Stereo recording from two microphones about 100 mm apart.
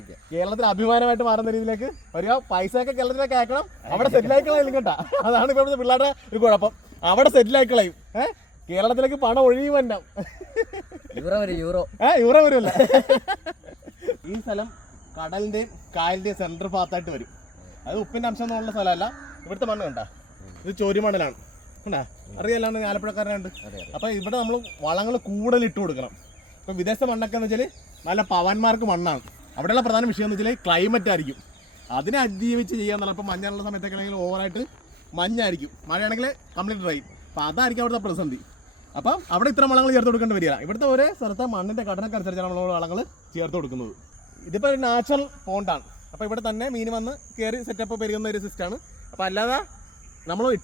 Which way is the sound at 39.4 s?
85° left.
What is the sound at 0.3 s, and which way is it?
A man's voice, 55° left (ahead or behind).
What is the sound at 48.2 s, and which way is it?
Speech, 50° left (ahead or behind).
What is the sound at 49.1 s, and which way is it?
Speech, 20° left (ahead or behind).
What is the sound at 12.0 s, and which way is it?
Speech, 45° left (ahead or behind).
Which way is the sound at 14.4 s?
50° left (ahead or behind).